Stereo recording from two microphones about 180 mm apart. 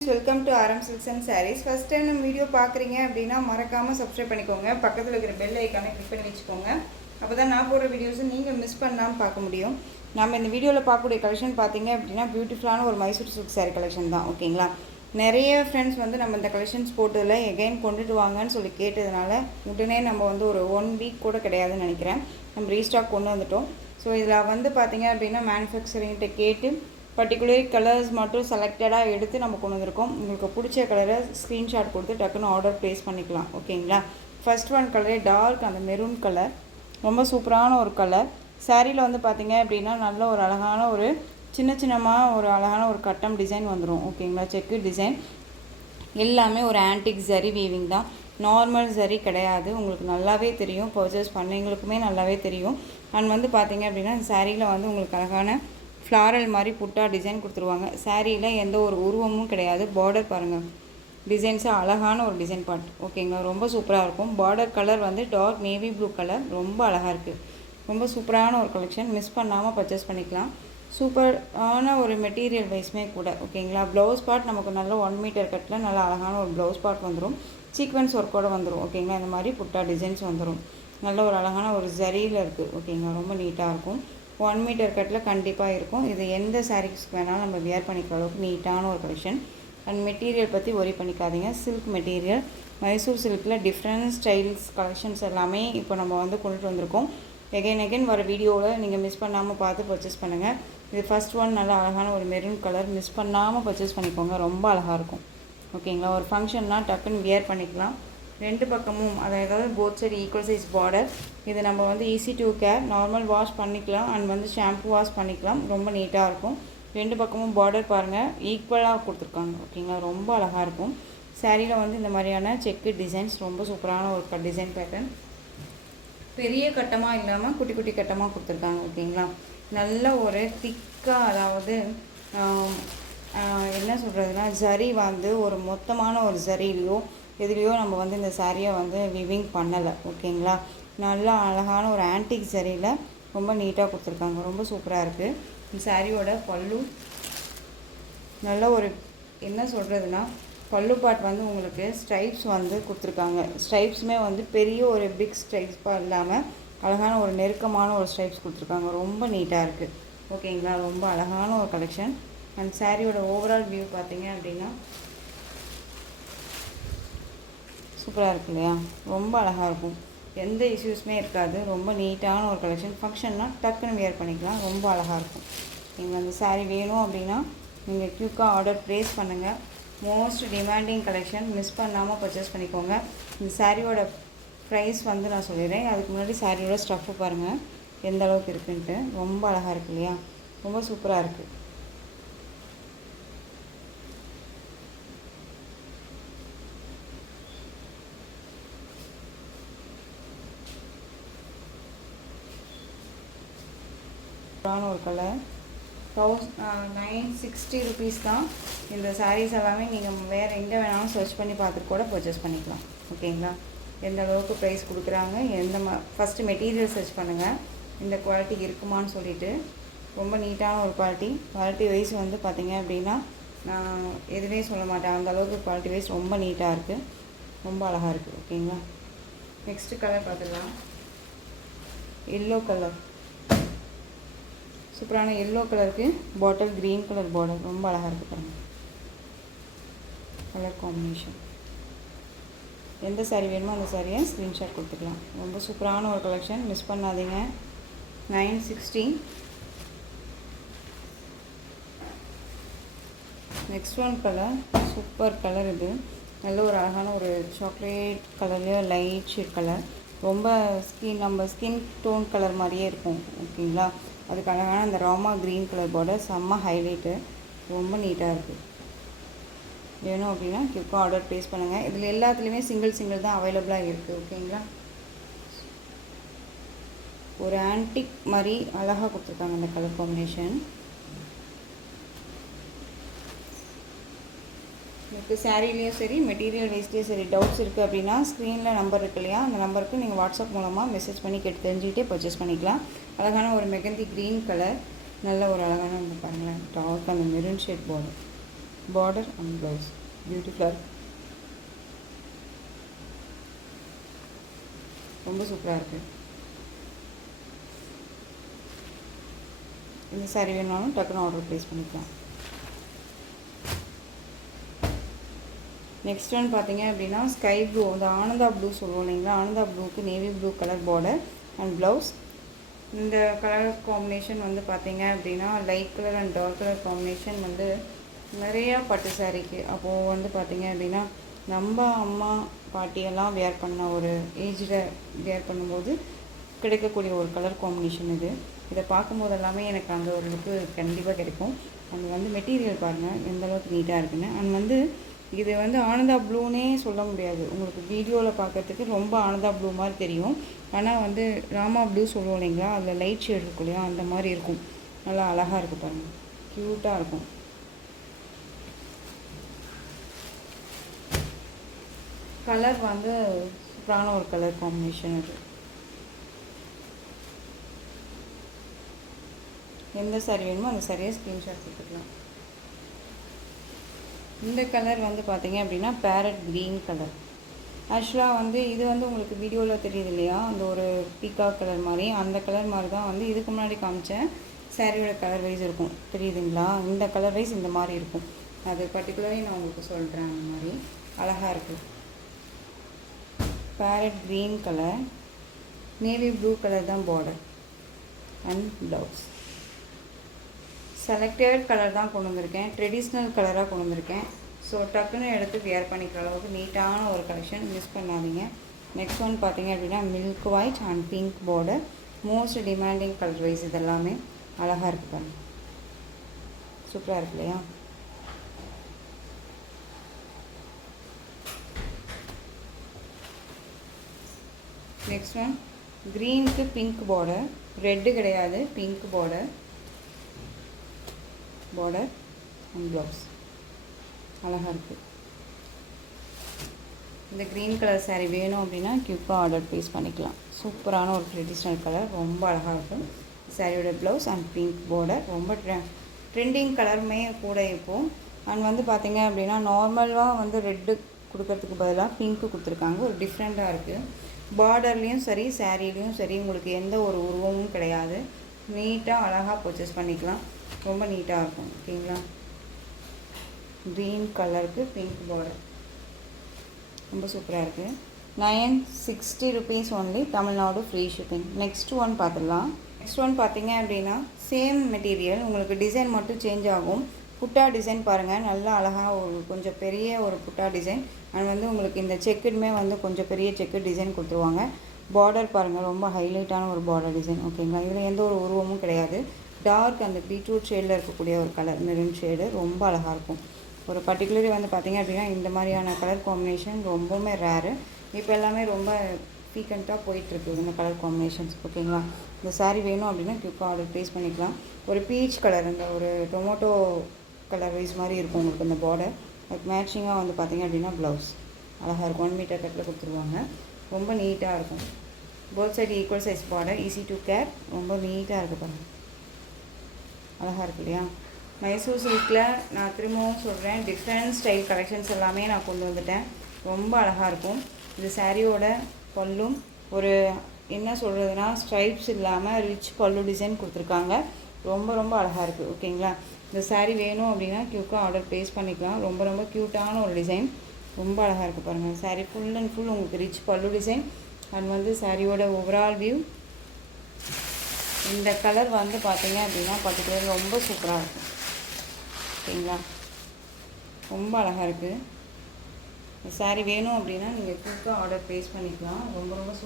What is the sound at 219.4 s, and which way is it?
A woman's voice, 55° right (ahead or behind).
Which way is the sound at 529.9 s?
30° right (ahead or behind).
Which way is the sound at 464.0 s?
40° right (ahead or behind).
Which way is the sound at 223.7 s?
55° right (ahead or behind).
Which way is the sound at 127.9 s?
45° right (ahead or behind).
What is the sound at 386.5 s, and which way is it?
A woman's voice, 35° right (ahead or behind).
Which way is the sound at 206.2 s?
50° right (ahead or behind).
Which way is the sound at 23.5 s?
40° right (ahead or behind).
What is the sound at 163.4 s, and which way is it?
A woman's voice, 50° right (ahead or behind).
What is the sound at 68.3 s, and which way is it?
Speech, 40° right (ahead or behind).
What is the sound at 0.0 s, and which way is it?
A woman's voice, 40° right (ahead or behind).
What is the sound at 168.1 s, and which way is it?
A woman's voice, 35° right (ahead or behind).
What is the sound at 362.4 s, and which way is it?
A woman's voice, 50° right (ahead or behind).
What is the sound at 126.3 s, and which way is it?
A woman's voice, 65° right (ahead or behind).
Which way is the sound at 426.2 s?
40° right (ahead or behind).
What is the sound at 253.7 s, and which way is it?
A woman's voice, 50° right (ahead or behind).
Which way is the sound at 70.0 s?
45° right (ahead or behind).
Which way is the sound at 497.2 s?
40° right (ahead or behind).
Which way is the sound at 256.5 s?
50° right (ahead or behind).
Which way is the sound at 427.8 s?
50° right (ahead or behind).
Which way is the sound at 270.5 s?
35° right (ahead or behind).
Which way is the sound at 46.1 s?
35° right (ahead or behind).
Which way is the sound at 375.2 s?
35° right (ahead or behind).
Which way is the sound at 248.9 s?
50° right (ahead or behind).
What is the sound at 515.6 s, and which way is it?
A woman's voice, 50° right (ahead or behind).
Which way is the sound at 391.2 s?
60° right (ahead or behind).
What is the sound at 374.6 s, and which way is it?
A woman's voice, 55° right (ahead or behind).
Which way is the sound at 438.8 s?
30° right (ahead or behind).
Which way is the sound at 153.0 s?
35° right (ahead or behind).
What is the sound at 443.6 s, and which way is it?
A woman's voice, 45° right (ahead or behind).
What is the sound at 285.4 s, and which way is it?
A woman's voice, 60° right (ahead or behind).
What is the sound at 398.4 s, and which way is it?
A woman's voice, 55° right (ahead or behind).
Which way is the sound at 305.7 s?
50° right (ahead or behind).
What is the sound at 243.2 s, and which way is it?
A woman's voice, 35° right (ahead or behind).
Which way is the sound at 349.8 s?
35° right (ahead or behind).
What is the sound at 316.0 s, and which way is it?
A woman's voice, 45° right (ahead or behind).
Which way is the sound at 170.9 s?
50° right (ahead or behind).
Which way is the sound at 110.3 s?
45° right (ahead or behind).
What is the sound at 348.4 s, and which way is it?
A woman's voice, 45° right (ahead or behind).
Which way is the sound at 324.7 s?
50° right (ahead or behind).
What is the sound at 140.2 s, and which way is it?
A woman's voice, 35° right (ahead or behind).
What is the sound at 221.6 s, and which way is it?
Speech, 40° right (ahead or behind).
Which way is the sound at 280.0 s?
40° right (ahead or behind).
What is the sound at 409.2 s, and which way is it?
A woman's voice, 40° right (ahead or behind).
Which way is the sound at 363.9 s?
45° right (ahead or behind).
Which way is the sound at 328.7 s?
45° right (ahead or behind).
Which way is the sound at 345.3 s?
50° right (ahead or behind).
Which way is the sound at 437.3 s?
50° right (ahead or behind).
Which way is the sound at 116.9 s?
35° right (ahead or behind).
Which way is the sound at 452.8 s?
45° right (ahead or behind).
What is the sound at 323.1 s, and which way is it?
Speech, 50° right (ahead or behind).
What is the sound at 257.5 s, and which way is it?
A woman's voice, 40° right (ahead or behind).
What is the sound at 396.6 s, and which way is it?
A woman's voice, 50° right (ahead or behind).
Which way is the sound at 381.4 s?
40° right (ahead or behind).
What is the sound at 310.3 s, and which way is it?
A woman's voice, 40° right (ahead or behind).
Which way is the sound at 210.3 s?
55° right (ahead or behind).